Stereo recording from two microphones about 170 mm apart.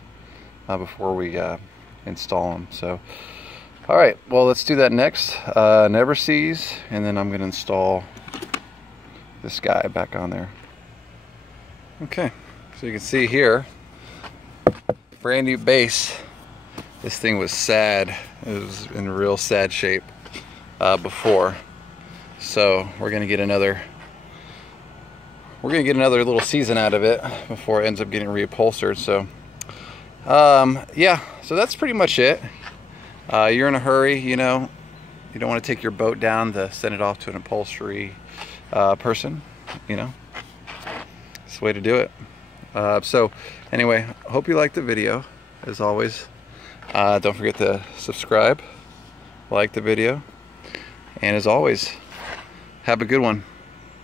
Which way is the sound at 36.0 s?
10° right (ahead or behind).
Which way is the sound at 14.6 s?
20° right (ahead or behind).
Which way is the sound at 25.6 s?
5° left (ahead or behind).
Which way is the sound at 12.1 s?
Centre (ahead or behind).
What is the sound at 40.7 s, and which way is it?
Printer, 5° left (ahead or behind).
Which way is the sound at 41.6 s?
5° left (ahead or behind).